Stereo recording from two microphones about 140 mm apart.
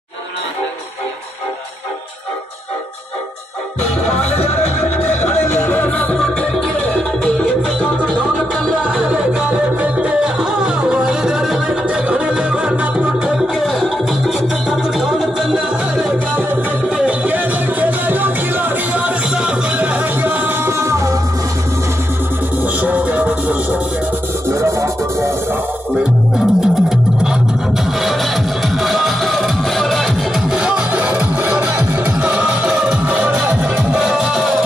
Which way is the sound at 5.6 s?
10° left (ahead or behind).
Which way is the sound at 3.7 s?
50° left (ahead or behind).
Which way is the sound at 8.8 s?
5° right (ahead or behind).